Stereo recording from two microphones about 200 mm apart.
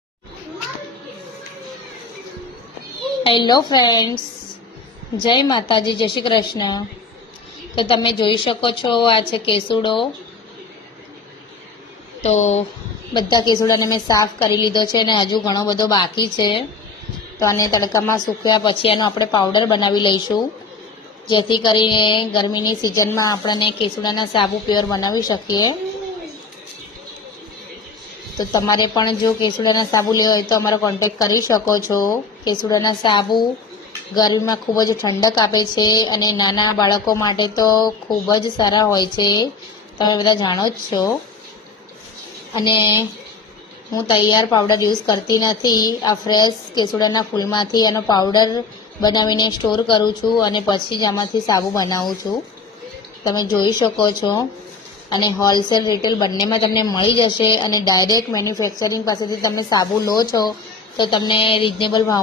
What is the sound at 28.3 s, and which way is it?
A woman's voice, 20° left (ahead or behind).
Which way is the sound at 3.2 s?
25° left (ahead or behind).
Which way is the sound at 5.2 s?
20° left (ahead or behind).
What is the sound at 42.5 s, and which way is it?
A woman's voice, 25° left (ahead or behind).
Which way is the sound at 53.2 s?
20° left (ahead or behind).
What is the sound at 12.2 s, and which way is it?
Speech, 35° left (ahead or behind).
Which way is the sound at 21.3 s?
25° left (ahead or behind).